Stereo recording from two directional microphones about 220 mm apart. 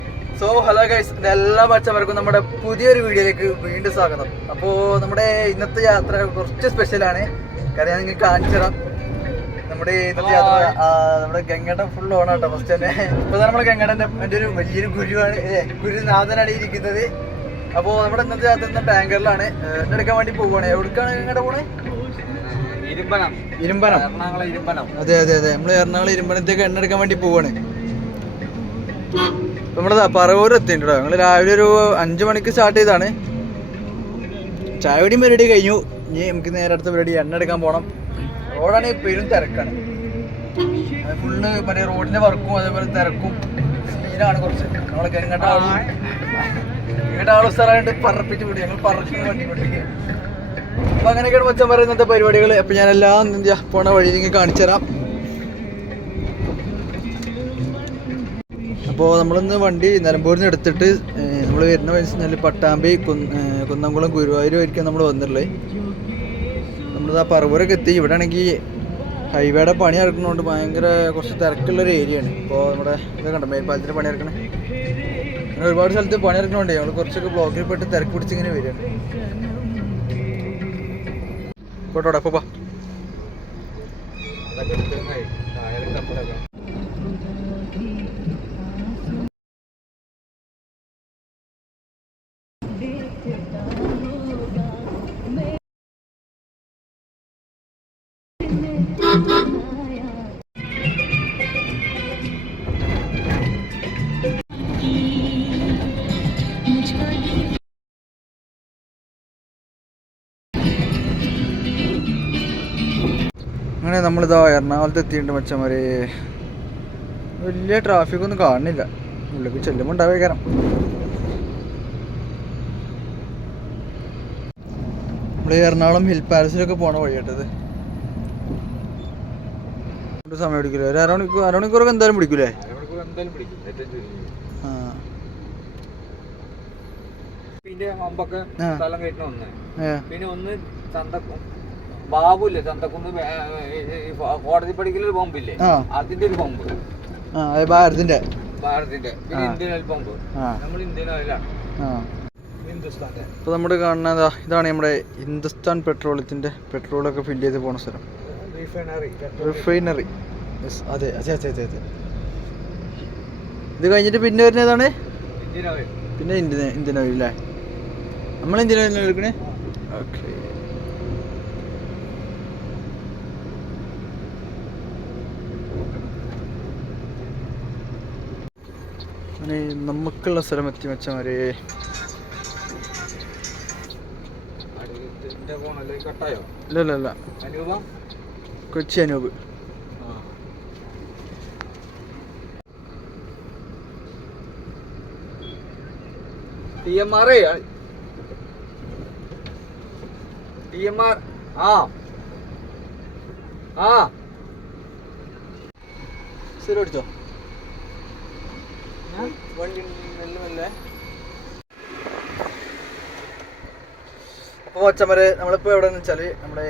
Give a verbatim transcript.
So hello guys, എല്ലാ മച്ചവർക്കും നമ്മുടെ പുതിയൊരു വീഡിയോയിലേക്ക് വീണ്ടും സ്വാഗതം. അപ്പോൾ നമ്മുടെ ഇന്നത്തെ യാത്ര കുറച്ച് സ്പെഷ്യലാണ്. കാര്യം ഞാൻ നിങ്ങൾക്ക് കാണിച്ചു തരാം. നമ്മുടെ ഇന്നത്തെ യാത്ര നമ്മുടെ ഗംഗേട്ടൻ ഫുൾ ഓണാട്ടോ ഫസ്റ്റ് തന്നെ. ഇപ്പോൾ നമ്മുടെ ഗംഗേട്ടൻ്റെ എൻ്റെ ഒരു വലിയൊരു ഗുരുവാണ്, ഗുരുനാഥനാണ് ഇരിക്കുന്നത്. അപ്പോൾ നമ്മുടെ ഇന്നത്തെ യാത്ര ഇന്ന ടാങ്കറിലാണ് എടുക്കാൻ വേണ്ടി പോവുകയാണ്. എവിടേക്കാണ് ഗംഗേട്ടൻ പോണേ? ഇരുമ്പനം. ഇരുമ്പനം എറണാകുളം ഇരുമ്പനം. അതെ അതെ അതെ നമ്മൾ എറണാകുളം ഇരുമ്പനത്തേക്ക് എണ്ണ എടുക്കാൻ വേണ്ടി പോവാണ്. നമ്മുടെ പറവൂർ എത്തിയിട്ടോ. ഞങ്ങൾ രാവിലെ ഒരു അഞ്ചു മണിക്ക് സ്റ്റാർട്ട് ചെയ്താണ്. ചായപൊടിയും പരിപാടി കഴിഞ്ഞു. ഇനി നമുക്ക് നേരെ അടുത്ത പരിപാടി എണ്ണ എടുക്കാൻ പോകണം. റോഡാണെങ്കിൽ പെരും തിരക്കാണ്. ഫുള്ള് മറ്റേ റോഡിന്റെ വർക്കും അതേപോലെ തിരക്കും സീനാണ് കുറച്ച്. നമ്മളൊക്കെ എങ്ങോട്ട് ആളും ഇങ്ങോട്ട് ആളും സ്ഥലമായിട്ട് പറപ്പിച്ച് വിടും. ഞങ്ങൾ പറക്കുന്ന വണ്ടി കൊണ്ടിരിക്കുക. അപ്പൊ അങ്ങനെയൊക്കെയാണ് മച്ചാൻ പറയുന്നത് ഇന്നത്തെ പരിപാടികൾ. അപ്പൊ ഞാനെല്ലാം എന്താ പോണ വഴി നിങ്ങൾക്ക് കാണിച്ചു തരാം. അപ്പോൾ നമ്മളിന്ന് വണ്ടി നിലമ്പൂരിൽ നിന്ന് എടുത്തിട്ട് നമ്മൾ വരുന്ന വെച്ചാൽ പട്ടാമ്പി കുന്നംകുളം ഗുരുവായൂർ ആയിരിക്കും നമ്മൾ വന്നിട്ടുള്ളത്. നമ്മളിത് ആ പറവൂരൊക്കെ എത്തി. ഇവിടെ ആണെങ്കിൽ ഹൈവേയുടെ പണി നടക്കുന്നതുകൊണ്ട് ഭയങ്കര കുറച്ച് തിരക്കുള്ളൊരു ഏരിയയാണ്. ഇപ്പോൾ നമ്മുടെ ഇത് കണ്ടോ മേൽപ്പാലത്തിൻ്റെ പണി നടക്കണേ. അങ്ങനെ ഒരുപാട് സ്ഥലത്ത് പണി നടക്കുന്നതുകൊണ്ട് ഞങ്ങൾ കുറച്ചൊക്കെ ബ്ലോക്കിൽ പോയിട്ട് തിരക്ക് പിടിച്ചിങ്ങനെ വരികയാണ്. പോട്ടോടെ അപ്പോൾ ബാ അങ്ങനെ നമ്മളിതാ എറണാകുളത്ത് എത്തിയിട്ടുണ്ട് മച്ചന്മാരെ. വലിയ ട്രാഫിക് ഒന്നും കാണുന്നില്ല. ഉള്ളിലേക്ക് ചെല്ലുമ്പോൾ ഉണ്ടാവേ കാരണം. നമ്മൾ എറണാകുളം ഹിൽ പാലസിലൊക്കെ പോണ വഴിയാട്ടത്. സമയം പിടിക്കില്ല. ഒരു അരമണിക്കൂർ അരമണിക്കൂറൊക്കെ എന്തായാലും പിടിക്കൂലേ? പിന്നെ ഒന്ന് ബാബുല്ലേ ചന്തക്കുന്ന് കോടതി പഠിക്കലൊരു പമ്പില്ലേ, അതിന്റെ ഒരു പമ്പ് ഭാരതിന്റെ ഭാരതിന്റെ പിന്നെ ഇന്ത്യൻ ഓയിൽ പമ്പ്. നമ്മൾ ഇന്ത്യൻ ഓയിലാണ് ഹിന്ദുസ്ഥാന്റെ. ഇപ്പൊ നമ്മുടെ കാണുന്നത് ഇതാണ് നമ്മുടെ ഹിന്ദുസ്ഥാൻ പെട്രോളിയത്തിന്റെ പെട്രോളൊക്കെ ഫില്ല് ചെയ്ത് പോണ സ്ഥലം. റിഫൈനറി. അതെ അതെ അതെ അതെ അതെ. ഇത് കഴിഞ്ഞിട്ട് പിന്നെ വരുന്നതാണ് പിന്നെ ഇന്ത്യൻ ഇന്ത്യൻ ഓയിൽ അല്ലേ? നമ്മൾ ഇന്ത്യൻ ഓയിൽ എടുക്കണേ. ഓക്കെ. നമുക്കുള്ള സ്ഥലം എത്തി വെച്ചമാരെ. ഇല്ല ഇല്ല ഇല്ല Kochi Anoop. T M R T M R ആ ആ ശരി അടിച്ചോ വണ്ടി മെല്ലെ മെല്ലെ. അപ്പോൾ വച്ചമരെ നമ്മളിപ്പോൾ എവിടെയെന്ന് വെച്ചാൽ നമ്മുടെ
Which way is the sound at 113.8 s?
10° right (ahead or behind).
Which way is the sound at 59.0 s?
30° right (ahead or behind).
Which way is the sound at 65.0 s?
30° right (ahead or behind).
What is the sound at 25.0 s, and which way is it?
A man's voice, 20° right (ahead or behind).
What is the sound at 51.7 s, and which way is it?
A man's voice, 5° right (ahead or behind).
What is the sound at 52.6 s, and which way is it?
A man's voice, 50° right (ahead or behind).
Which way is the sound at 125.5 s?
35° right (ahead or behind).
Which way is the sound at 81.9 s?
5° right (ahead or behind).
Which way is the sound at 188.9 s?
15° right (ahead or behind).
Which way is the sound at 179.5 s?
15° left (ahead or behind).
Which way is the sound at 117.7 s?
5° right (ahead or behind).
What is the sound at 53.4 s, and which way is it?
Speech, 20° right (ahead or behind).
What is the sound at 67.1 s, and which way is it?
Speech, 35° right (ahead or behind).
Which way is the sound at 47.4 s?
Centre (ahead or behind).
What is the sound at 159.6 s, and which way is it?
Speech, 5° right (ahead or behind).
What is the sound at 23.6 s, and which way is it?
Speech, 30° right (ahead or behind).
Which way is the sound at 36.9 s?
15° right (ahead or behind).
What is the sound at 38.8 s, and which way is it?
Speech, 5° left (ahead or behind).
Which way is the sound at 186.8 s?
5° left (ahead or behind).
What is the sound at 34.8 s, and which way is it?
A man's voice, 25° right (ahead or behind).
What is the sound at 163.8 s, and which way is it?
Speech, 10° right (ahead or behind).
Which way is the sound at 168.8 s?
35° right (ahead or behind).